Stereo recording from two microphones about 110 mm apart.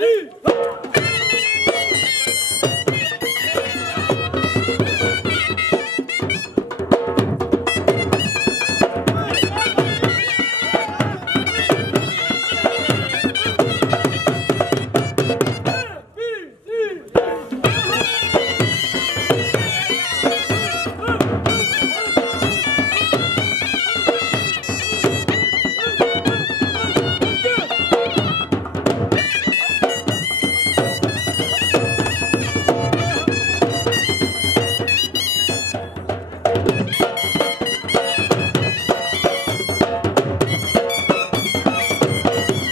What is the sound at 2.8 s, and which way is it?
Music, 30° left (ahead or behind).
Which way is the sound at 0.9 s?
45° left (ahead or behind).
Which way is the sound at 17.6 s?
20° left (ahead or behind).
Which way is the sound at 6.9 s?
25° left (ahead or behind).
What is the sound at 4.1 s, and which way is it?
Music, 40° left (ahead or behind).